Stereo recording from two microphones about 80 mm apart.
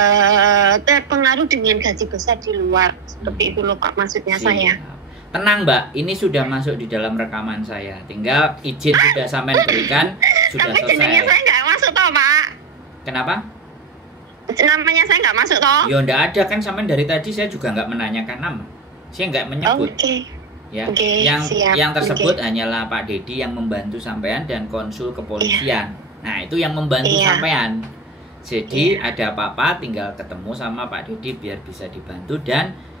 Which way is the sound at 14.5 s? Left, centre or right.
Right.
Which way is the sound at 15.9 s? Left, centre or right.
Centre.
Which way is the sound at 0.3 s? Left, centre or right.
Right.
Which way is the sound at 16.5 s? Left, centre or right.
Centre.